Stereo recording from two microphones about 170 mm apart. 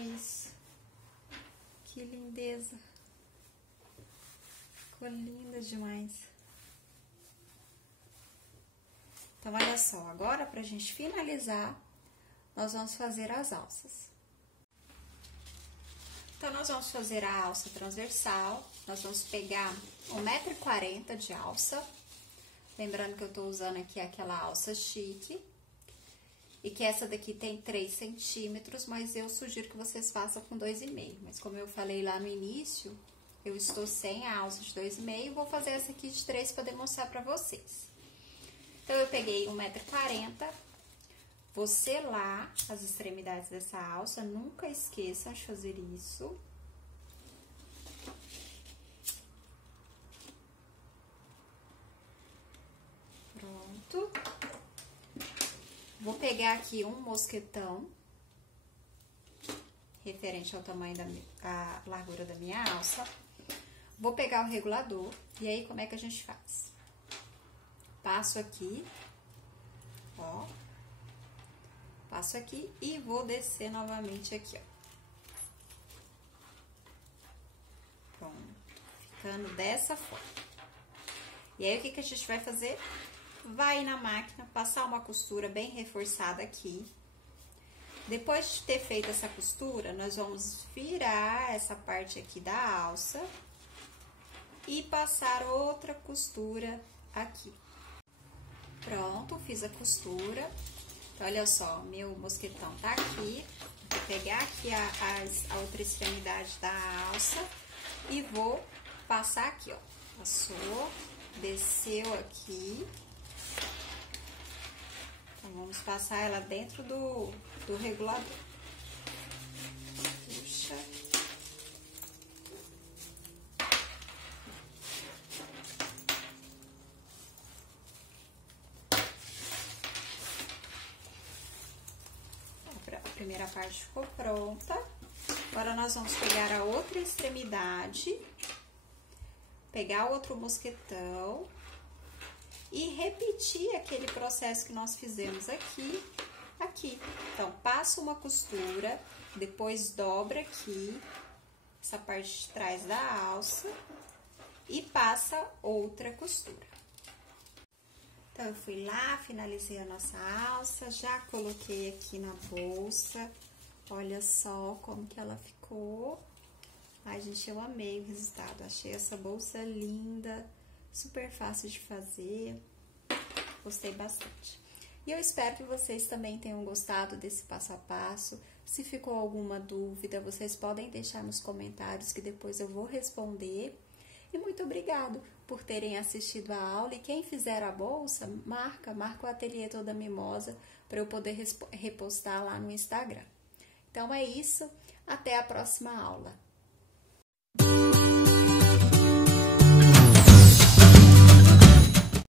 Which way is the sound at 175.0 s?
50° left (ahead or behind).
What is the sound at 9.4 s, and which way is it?
A woman's voice, 55° left (ahead or behind).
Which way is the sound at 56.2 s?
50° left (ahead or behind).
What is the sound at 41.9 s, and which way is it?
A woman's voice, 50° left (ahead or behind).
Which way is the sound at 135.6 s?
50° left (ahead or behind).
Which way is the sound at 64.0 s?
50° left (ahead or behind).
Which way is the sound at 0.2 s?
45° left (ahead or behind).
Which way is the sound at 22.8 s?
50° left (ahead or behind).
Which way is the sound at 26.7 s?
50° left (ahead or behind).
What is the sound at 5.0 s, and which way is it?
A woman's voice, 50° left (ahead or behind).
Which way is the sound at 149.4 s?
45° left (ahead or behind).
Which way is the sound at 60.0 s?
45° left (ahead or behind).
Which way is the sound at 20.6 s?
55° left (ahead or behind).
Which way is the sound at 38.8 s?
50° left (ahead or behind).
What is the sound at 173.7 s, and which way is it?
A woman's voice, 45° left (ahead or behind).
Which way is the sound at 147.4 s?
45° left (ahead or behind).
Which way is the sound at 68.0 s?
50° left (ahead or behind).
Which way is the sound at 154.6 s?
45° left (ahead or behind).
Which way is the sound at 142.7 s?
45° left (ahead or behind).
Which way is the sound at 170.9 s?
45° left (ahead or behind).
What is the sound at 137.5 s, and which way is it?
Speech, 50° left (ahead or behind).